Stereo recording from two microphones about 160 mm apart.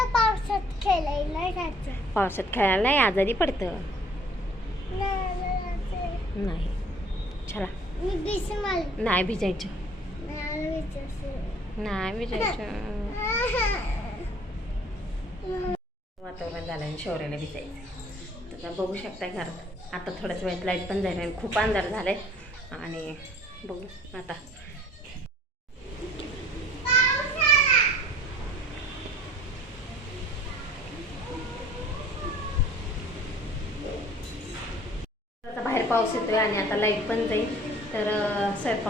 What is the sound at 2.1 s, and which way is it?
A woman's voice, 15° left (ahead or behind).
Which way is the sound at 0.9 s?
Centre (ahead or behind).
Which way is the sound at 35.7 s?
20° left (ahead or behind).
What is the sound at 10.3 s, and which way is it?
Child singing, 15° left (ahead or behind).